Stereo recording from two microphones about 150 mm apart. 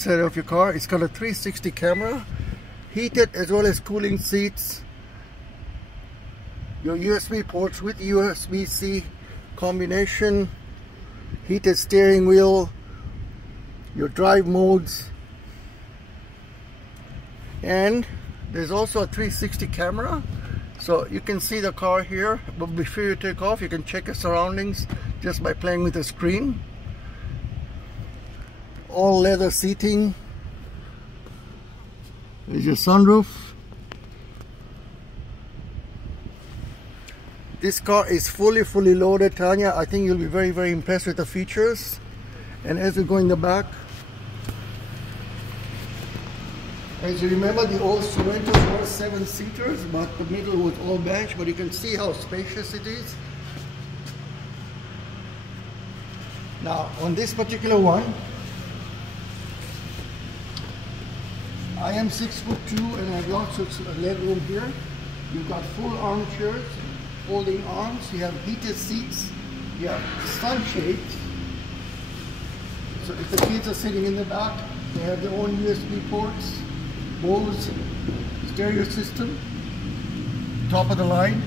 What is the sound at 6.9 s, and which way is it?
Speech, 10° right (ahead or behind).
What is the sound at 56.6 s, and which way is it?
A man's voice, 50° right (ahead or behind).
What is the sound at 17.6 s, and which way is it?
Speech, 10° right (ahead or behind).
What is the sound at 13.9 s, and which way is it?
Speech, 5° right (ahead or behind).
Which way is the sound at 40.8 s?
5° right (ahead or behind).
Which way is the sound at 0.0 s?
Centre (ahead or behind).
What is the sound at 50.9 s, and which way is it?
A man's voice, 55° right (ahead or behind).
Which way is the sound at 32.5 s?
55° left (ahead or behind).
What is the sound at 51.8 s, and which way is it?
Speech, 30° right (ahead or behind).